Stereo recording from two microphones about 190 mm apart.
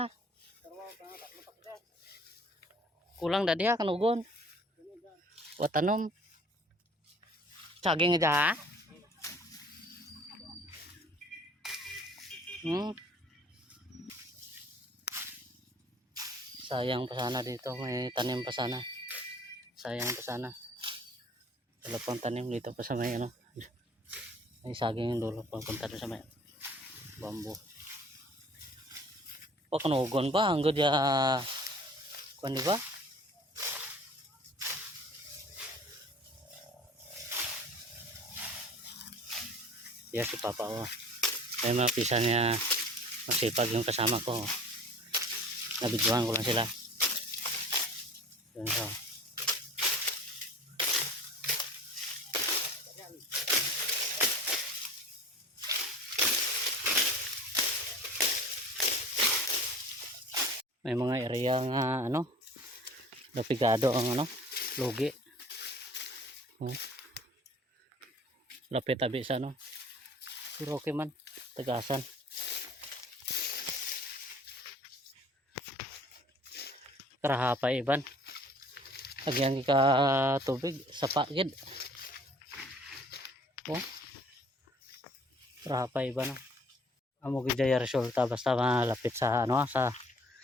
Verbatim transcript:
Kulang dah dia kan ugon. Buat tanam. Caging aja. Hmm. Sayang pa sana dito, may tanim pa sana. Sayang pa sana. Wala pang tanim dito pa sa may ano. May saging yung dulo pang punta sa may bambu. Pa kanugon ba? Hanggang dia kuan di ba? Ya si Papa oh. May mga pisa niya masipag yung kasama ko. Nabidyohan ko lang sila. Yun so. May mga area nga ano lapigado ang ano lugi. Oh. Lapit tabi sa ano. Pero okay man, tagasan. Karahapa iban. Lagyan ka tubig sa pagid. Oh. Karahapa iban. Amo gid ya resulta basta malapit sa ano sa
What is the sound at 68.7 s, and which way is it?
Speech, 30° right (ahead or behind).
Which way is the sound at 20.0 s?
15° right (ahead or behind).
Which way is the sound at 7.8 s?
25° right (ahead or behind).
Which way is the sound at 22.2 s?
35° right (ahead or behind).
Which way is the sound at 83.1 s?
55° left (ahead or behind).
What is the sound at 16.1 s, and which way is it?
Speech, 25° right (ahead or behind).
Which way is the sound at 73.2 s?
60° left (ahead or behind).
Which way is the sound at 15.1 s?
10° right (ahead or behind).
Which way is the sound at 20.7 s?
25° right (ahead or behind).